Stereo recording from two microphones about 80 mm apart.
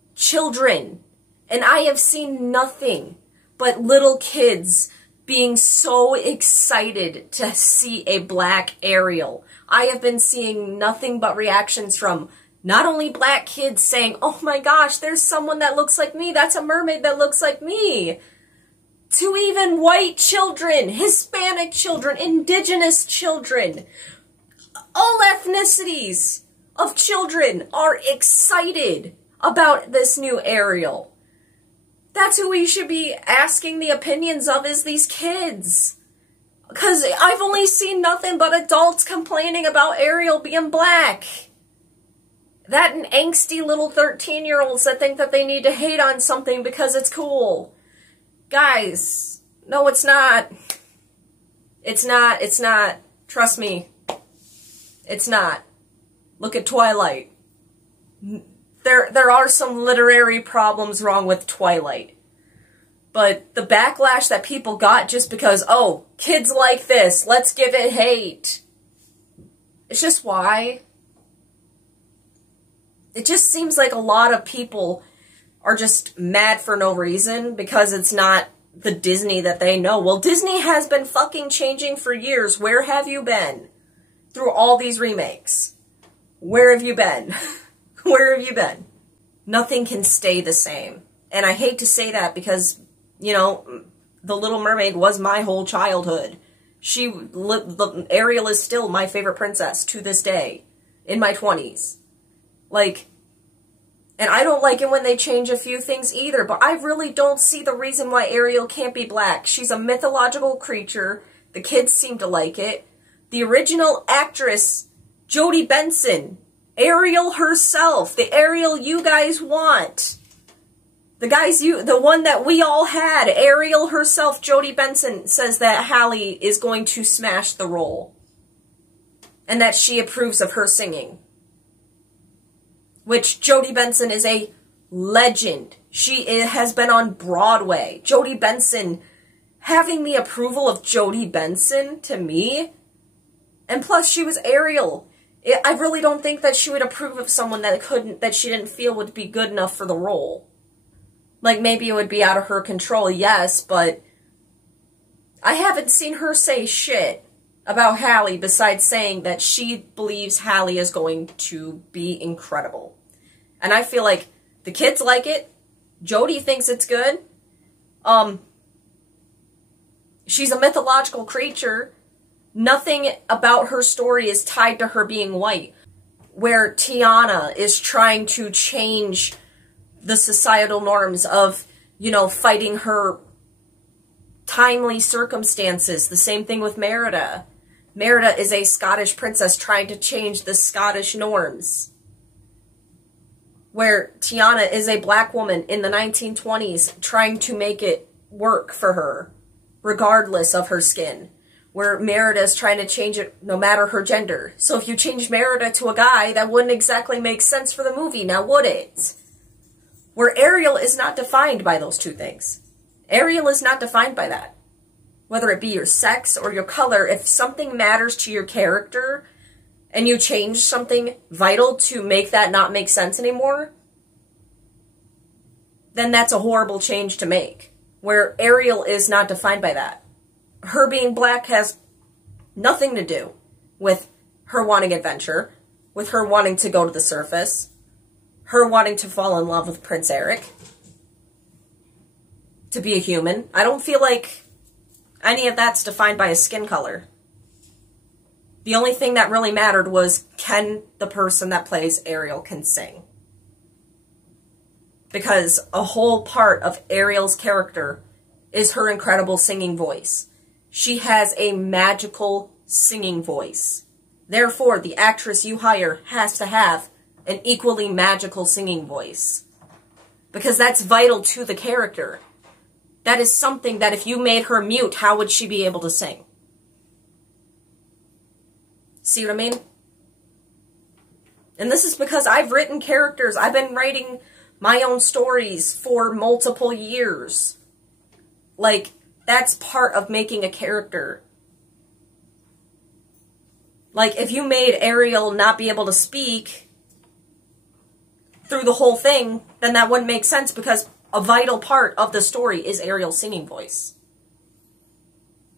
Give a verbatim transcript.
children. And I have seen nothing but little kids being so excited to see a black Ariel. I have been seeing nothing but reactions from not only black kids saying, oh my gosh, there's someone that looks like me, that's a mermaid that looks like me, to even white children, Hispanic children, indigenous children, all ethnicities of children are excited about this new Ariel. That's who we should be asking the opinions of, is these kids. Because I've only seen nothing but adults complaining about Ariel being black. That and angsty little thirteen-year-olds that think that they need to hate on something because it's cool. Guys, no, it's not. It's not, it's not. Trust me. It's not. Look at Twilight. There, there are some literary problems wrong with Twilight. But the backlash that people got just because, oh, kids like this, let's give it hate. It's just why. It just seems like a lot of people are just mad for no reason because it's not the Disney that they know. Well, Disney has been fucking changing for years. Where have you been? Through all these remakes. Where have you been? Where have you been? Nothing can stay the same. And I hate to say that because, you know, The Little Mermaid was my whole childhood. She, Ariel is still my favorite princess to this day. In my twenties. Like, and I don't like it when they change a few things either, but I really don't see the reason why Ariel can't be black. She's a mythological creature. The kids seem to like it. The original actress, Jodie Benson, Ariel herself, the Ariel you guys want. The guys you, the one that we all had, Ariel herself, Jodie Benson, says that Halle is going to smash the role. And that she approves of her singing. Which, Jodie Benson is a legend. She has been on Broadway. Jodie Benson, having the approval of Jodie Benson, to me, and plus she was Ariel. I really don't think that she would approve of someone that couldn't, that she didn't feel would be good enough for the role. Like, maybe it would be out of her control, yes, but I haven't seen her say shit about Halle besides saying that she believes Halle is going to be incredible. And I feel like the kids like it. Jodie thinks it's good. Um, She's a mythological creature. Nothing about her story is tied to her being white. Where Tiana is trying to change the societal norms of, you know, fighting her timely circumstances. The same thing with Merida. Merida is a Scottish princess trying to change the Scottish norms. Where Tiana is a black woman in the nineteen twenties trying to make it work for her, regardless of her skin. Where Merida is trying to change it no matter her gender. So if you change Merida to a guy, that wouldn't exactly make sense for the movie, now would it? Where Ariel is not defined by those two things. Ariel is not defined by that. Whether it be your sex or your color, if something matters to your character and you change something vital to make that not make sense anymore, then that's a horrible change to make. Where Ariel is not defined by that. Her being black has nothing to do with her wanting adventure, with her wanting to go to the surface, her wanting to fall in love with Prince Eric, to be a human. I don't feel like any of that's defined by a skin color. The only thing that really mattered was, can the person that plays Ariel can sing? Because a whole part of Ariel's character is her incredible singing voice. She has a magical singing voice. Therefore, the actress you hire has to have an equally magical singing voice. Because that's vital to the character. That is something that if you made her mute, how would she be able to sing? See what I mean? And this is because I've written characters. I've been writing my own stories for multiple years. Like, that's part of making a character. Like, if you made Ariel not be able to speak through the whole thing, then that wouldn't make sense because a vital part of the story is Ariel's singing voice.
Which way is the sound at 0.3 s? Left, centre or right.
Centre.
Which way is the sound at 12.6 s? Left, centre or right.
Centre.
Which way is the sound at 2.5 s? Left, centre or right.
Right.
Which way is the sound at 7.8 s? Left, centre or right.
Right.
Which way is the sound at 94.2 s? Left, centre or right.
Right.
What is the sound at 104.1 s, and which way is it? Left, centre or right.
A woman's voice, right.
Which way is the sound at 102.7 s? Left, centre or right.
Right.